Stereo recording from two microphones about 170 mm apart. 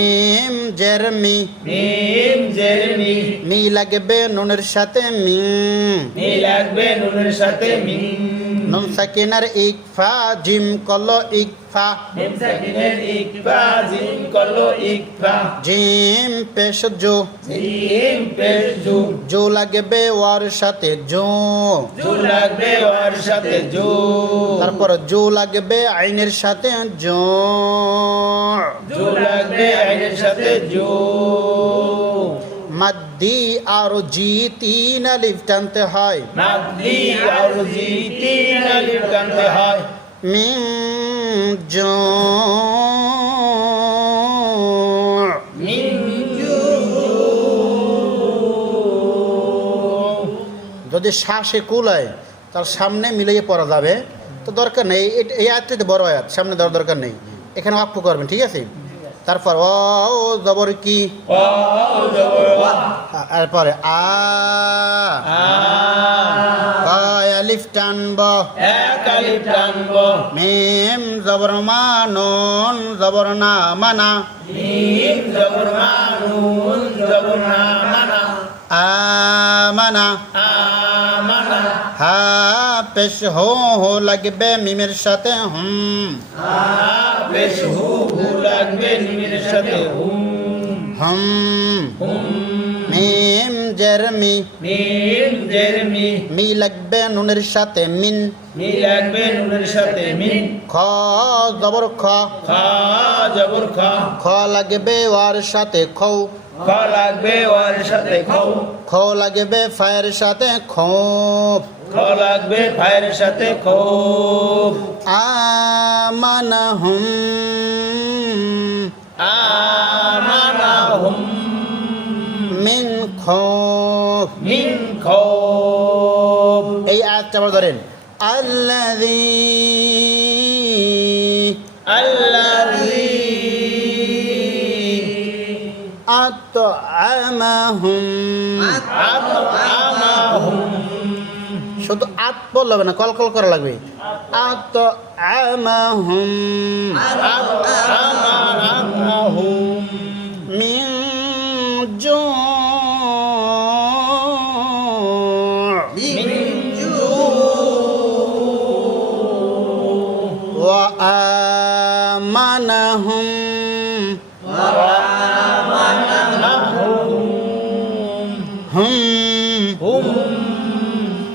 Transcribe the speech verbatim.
মিম Jeremy মিম Jeremy me লাগবে নুনের সাথে মিম মি লাগবে নুনের সাথে মিম নুন সাকিনার ইকফা জিম কলো ইকফা মিম সাকিনের ইকফা জিম কলো ইকফা জিম পেশ জো জিম পেশ জো জো লাগবে ওয়ার সাথে জো জো লাগবে ওয়ার সাথে জো তারপর জো লাগবে আইনের সাথে জো জো লাগবে আইনের সাথে জো মাদ্দি আর জি তিন আলিফ টানতে হয় মাদ্দি আর জি তিন আলিফ টানতে হয় মিম জো মিম জো যদি শ্বাসে কুলায় তার সামনে মিলিয়ে পড়া যাবে তো দরকার নেই এই আয়াতটা বড় আয়াত সামনে দেওয়ার দরকার নেই এখানে ওয়াকফ করবেন ঠিক আছে তারপর ওয়াও জবর কি ওয়াও জবর ওয়া তারপরে আ আ আলিফ টানব এক আলিফ টানব মিম জবর মা নুন জবর না মানা মিম জবর মা নুন জবর না মানা আমানা আমানা হা পেশ হো হো লাগবে মিমের সাথে হুম হা পেশ হো হো লাগবে মিমের সাথে হুম হুম হুম মিম জেরমি মিম জেরমি মি লাগবে নুনের সাথে মিন মি লাগবে নুনের সাথে মিন খ জবর খ খ জবর খ খ লাগবে ওয়ার সাথে খৌ খ লাগবে ওয়ার সাথে খৌ খ লাগবে ফায়ের সাথে খোপ খ লাগবে ফায়ের সাথে খোপ আমানাহুম আমানাহুম মিন খৌফ মিন খৌফ এই আয়াতটা আবার ধরেন আল্লাযী আল্লাযী আতআমাহুম আতআমাহুম শুধু আত বললে হবে না কলকল করা লাগবে আতআমাহুম আতআমাহুম মিন জু মিন জু ওয়া আমানাহুম ওয়া আমানাহুম হুম হুম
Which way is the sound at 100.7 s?
20° right (ahead or behind).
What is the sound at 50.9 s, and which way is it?
A man's voice, 20° right (ahead or behind).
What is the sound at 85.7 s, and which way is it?
Cattle, 10° right (ahead or behind).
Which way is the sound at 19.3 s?
15° right (ahead or behind).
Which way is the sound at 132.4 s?
90° left.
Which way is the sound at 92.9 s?
20° right (ahead or behind).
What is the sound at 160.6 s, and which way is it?
Mantra, 15° right (ahead or behind).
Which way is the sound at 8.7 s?
15° right (ahead or behind).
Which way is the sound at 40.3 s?
20° right (ahead or behind).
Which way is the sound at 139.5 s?
90° left.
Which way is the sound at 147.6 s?
90° left.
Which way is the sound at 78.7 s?
10° right (ahead or behind).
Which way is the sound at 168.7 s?
5° right (ahead or behind).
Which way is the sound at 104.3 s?
20° right (ahead or behind).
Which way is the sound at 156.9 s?
90° left.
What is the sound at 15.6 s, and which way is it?
Speech, 20° right (ahead or behind).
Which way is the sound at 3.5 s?
20° right (ahead or behind).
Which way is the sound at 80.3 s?
65° left (ahead or behind).